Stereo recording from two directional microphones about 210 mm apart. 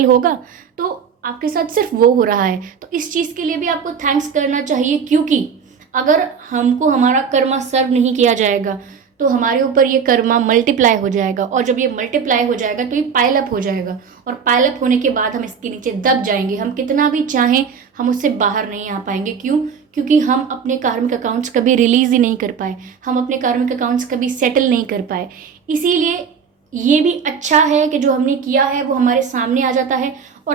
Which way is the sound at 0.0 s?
40° right (ahead or behind).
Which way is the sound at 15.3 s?
40° right (ahead or behind).